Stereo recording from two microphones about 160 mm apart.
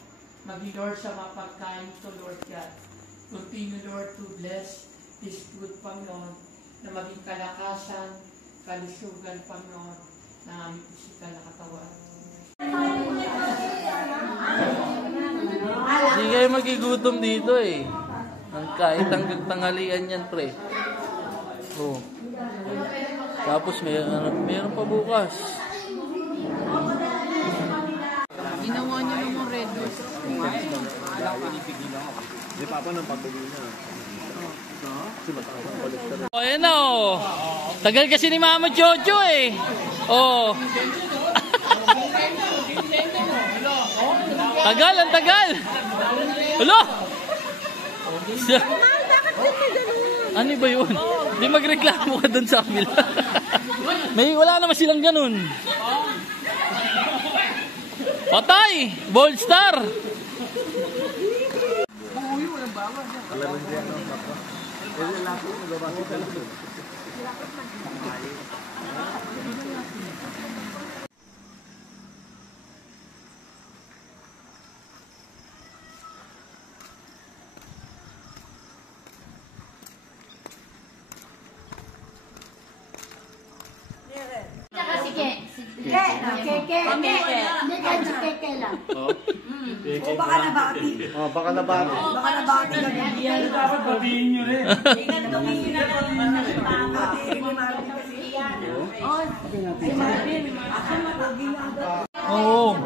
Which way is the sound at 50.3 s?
10° left (ahead or behind).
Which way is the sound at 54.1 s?
20° left (ahead or behind).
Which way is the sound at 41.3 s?
5° left (ahead or behind).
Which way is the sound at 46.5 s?
Centre (ahead or behind).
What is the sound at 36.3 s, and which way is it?
Speech, centre (ahead or behind).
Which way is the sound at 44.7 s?
Centre (ahead or behind).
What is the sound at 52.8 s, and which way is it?
Speech, 5° right (ahead or behind).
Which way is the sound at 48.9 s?
80° left.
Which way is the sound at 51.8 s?
5° right (ahead or behind).